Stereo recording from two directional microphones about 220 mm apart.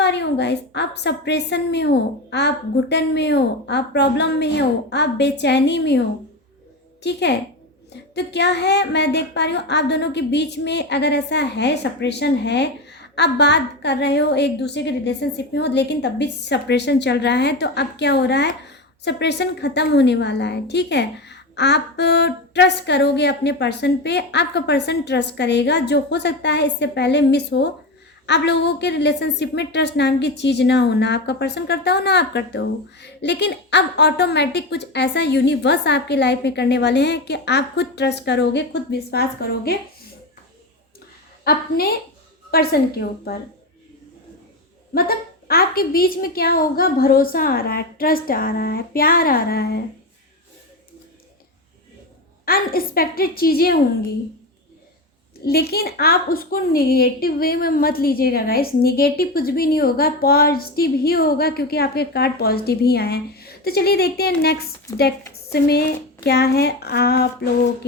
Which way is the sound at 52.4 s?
40° left (ahead or behind).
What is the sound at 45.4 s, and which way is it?
A child's voice, 45° left (ahead or behind).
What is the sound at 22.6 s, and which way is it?
A woman's voice, 50° left (ahead or behind).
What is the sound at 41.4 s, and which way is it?
A woman's voice, 45° left (ahead or behind).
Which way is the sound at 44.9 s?
45° left (ahead or behind).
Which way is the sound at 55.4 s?
45° left (ahead or behind).